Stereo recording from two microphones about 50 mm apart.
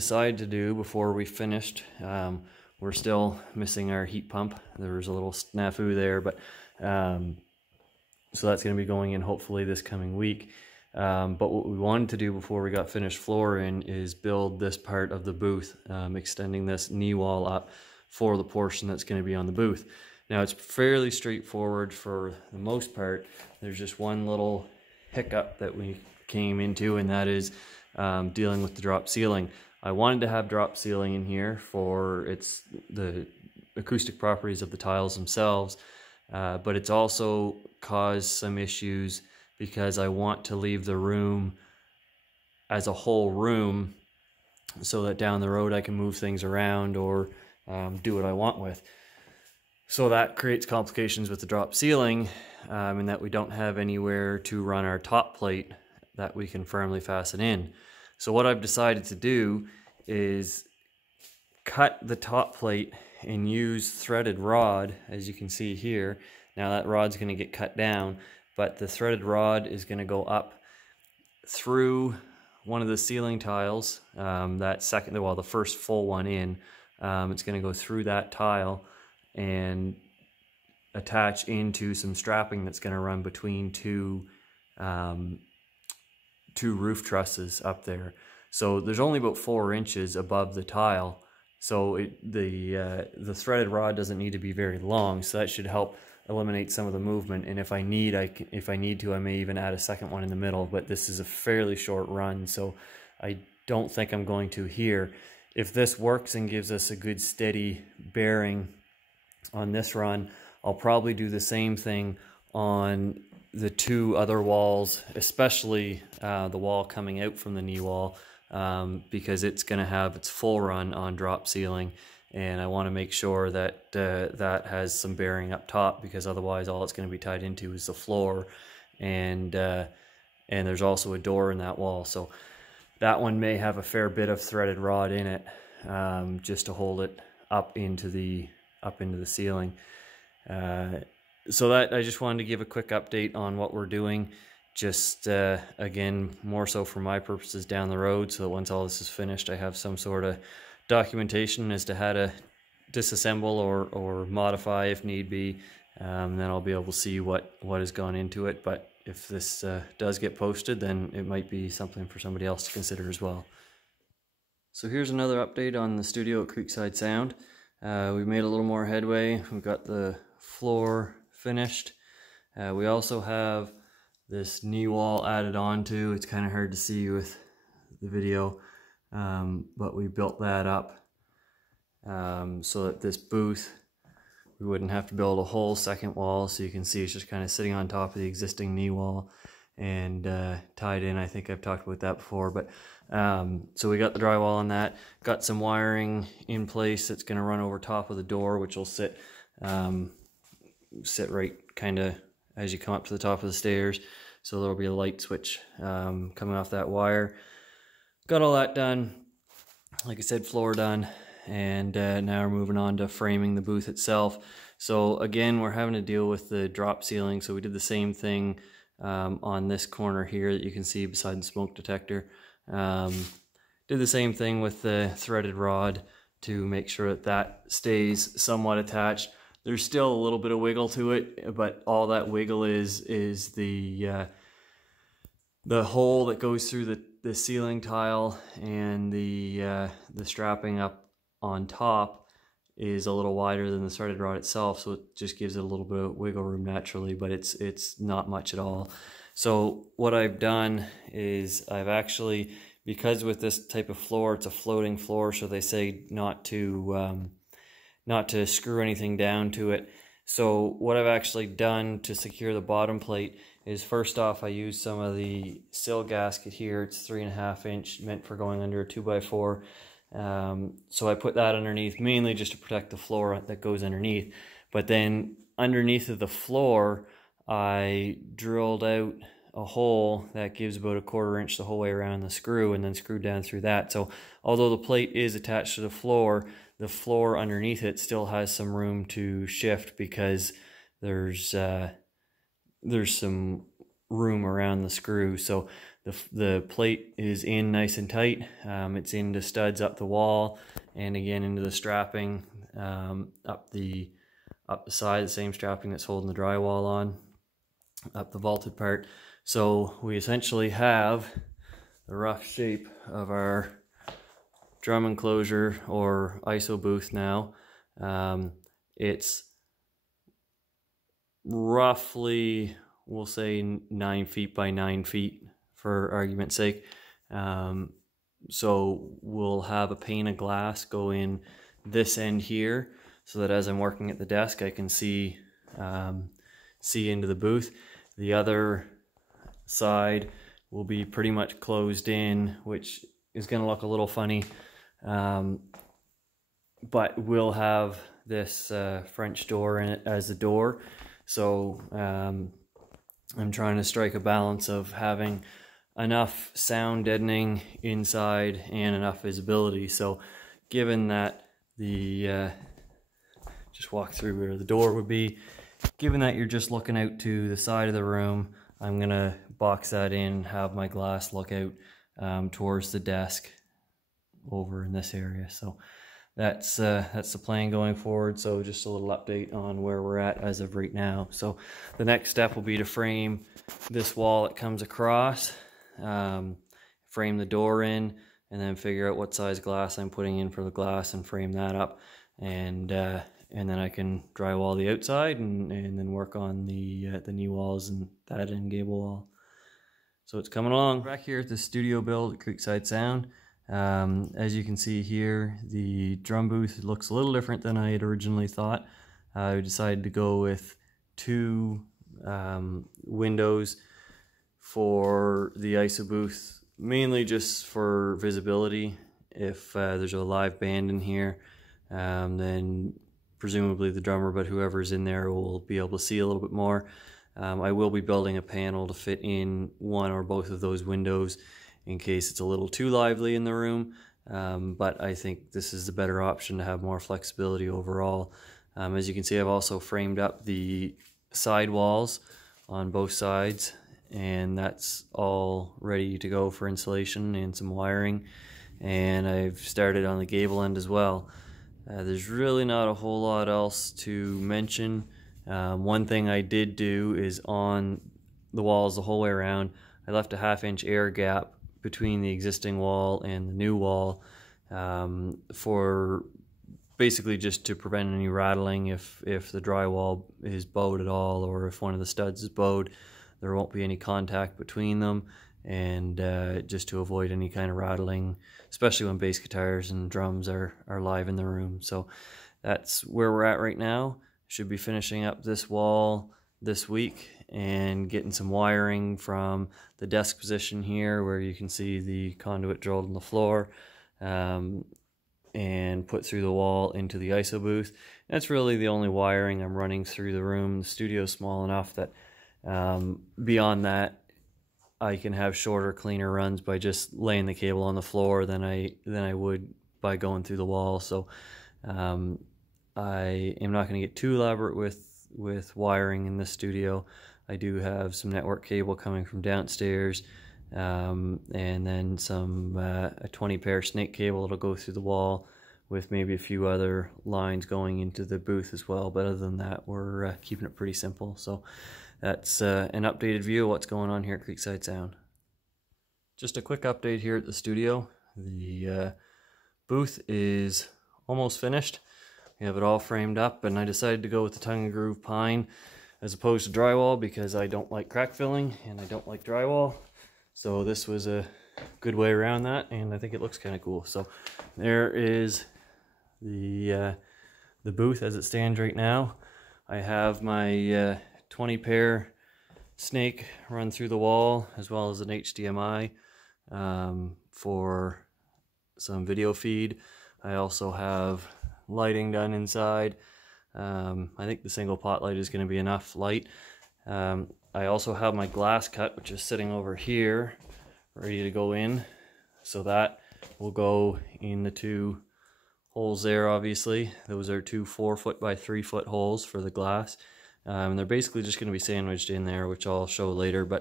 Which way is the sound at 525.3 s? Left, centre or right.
Left.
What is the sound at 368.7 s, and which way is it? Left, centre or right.
Speech, right.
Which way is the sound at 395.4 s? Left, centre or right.
Right.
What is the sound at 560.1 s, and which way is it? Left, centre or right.
Speech, right.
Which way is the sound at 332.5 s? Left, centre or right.
Centre.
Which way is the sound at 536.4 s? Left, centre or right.
Centre.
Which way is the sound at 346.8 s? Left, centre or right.
Centre.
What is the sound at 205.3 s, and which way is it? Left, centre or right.
Speech, left.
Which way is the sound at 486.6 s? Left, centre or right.
Centre.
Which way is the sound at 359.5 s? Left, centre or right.
Right.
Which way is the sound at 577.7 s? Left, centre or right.
Centre.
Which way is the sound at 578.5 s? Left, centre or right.
Right.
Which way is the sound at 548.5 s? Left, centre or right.
Left.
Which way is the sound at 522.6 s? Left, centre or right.
Centre.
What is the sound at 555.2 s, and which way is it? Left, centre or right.
Speech, centre.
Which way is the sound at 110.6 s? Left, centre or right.
Left.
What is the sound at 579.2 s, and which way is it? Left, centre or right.
Speech, centre.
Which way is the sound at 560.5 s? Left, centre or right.
Centre.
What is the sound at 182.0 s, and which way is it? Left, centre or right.
Speech, right.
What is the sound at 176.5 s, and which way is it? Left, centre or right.
Speech, right.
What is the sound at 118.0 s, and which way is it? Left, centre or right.
Speech, centre.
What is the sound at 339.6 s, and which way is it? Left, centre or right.
Speech, right.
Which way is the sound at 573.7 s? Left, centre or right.
Centre.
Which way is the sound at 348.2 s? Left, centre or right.
Right.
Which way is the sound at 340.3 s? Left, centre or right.
Right.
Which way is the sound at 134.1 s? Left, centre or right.
Left.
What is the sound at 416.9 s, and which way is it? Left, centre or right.
Speech, centre.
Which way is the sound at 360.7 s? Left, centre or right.
Right.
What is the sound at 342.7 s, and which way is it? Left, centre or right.
Speech, centre.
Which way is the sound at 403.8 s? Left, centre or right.
Centre.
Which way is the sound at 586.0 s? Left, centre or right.
Centre.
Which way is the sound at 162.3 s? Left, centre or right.
Centre.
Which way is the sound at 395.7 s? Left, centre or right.
Right.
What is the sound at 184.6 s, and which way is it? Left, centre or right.
Speech, centre.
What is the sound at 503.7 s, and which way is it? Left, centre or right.
Speech, right.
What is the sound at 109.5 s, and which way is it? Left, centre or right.
Speech, left.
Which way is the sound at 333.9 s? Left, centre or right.
Centre.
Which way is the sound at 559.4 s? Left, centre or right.
Right.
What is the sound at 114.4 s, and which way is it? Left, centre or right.
Speech, left.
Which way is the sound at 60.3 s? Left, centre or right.
Left.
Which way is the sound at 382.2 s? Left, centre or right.
Right.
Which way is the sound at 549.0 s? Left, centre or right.
Left.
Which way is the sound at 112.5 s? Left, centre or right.
Centre.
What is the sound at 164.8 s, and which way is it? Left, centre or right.
Speech, right.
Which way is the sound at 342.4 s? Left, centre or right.
Centre.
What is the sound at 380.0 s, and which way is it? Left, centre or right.
Speech, right.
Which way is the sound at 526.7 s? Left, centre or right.
Left.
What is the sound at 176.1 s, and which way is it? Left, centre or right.
Speech, centre.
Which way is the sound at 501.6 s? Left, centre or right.
Left.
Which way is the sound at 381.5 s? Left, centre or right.
Centre.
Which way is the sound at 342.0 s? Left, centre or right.
Right.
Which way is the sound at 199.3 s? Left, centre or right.
Left.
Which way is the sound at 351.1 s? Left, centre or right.
Right.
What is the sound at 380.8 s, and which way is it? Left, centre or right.
Speech, right.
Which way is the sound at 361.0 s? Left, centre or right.
Centre.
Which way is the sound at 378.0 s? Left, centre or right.
Right.